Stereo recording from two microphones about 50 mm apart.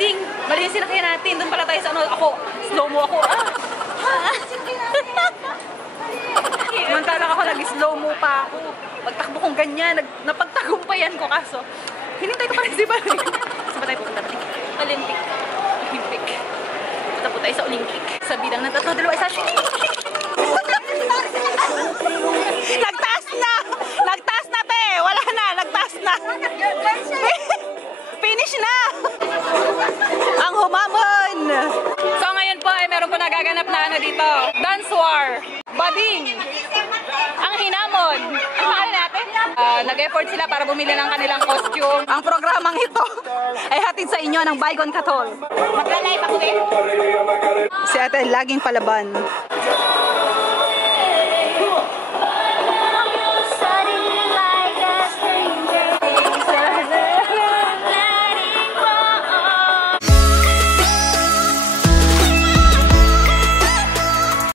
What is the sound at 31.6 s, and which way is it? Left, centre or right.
Chatter, centre.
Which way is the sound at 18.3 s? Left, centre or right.
Centre.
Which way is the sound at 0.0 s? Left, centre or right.
Centre.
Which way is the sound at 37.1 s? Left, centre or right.
Right.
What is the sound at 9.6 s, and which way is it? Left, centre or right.
A woman's voice, centre.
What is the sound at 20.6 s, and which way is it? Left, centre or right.
Chatter, centre.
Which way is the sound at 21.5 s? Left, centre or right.
Centre.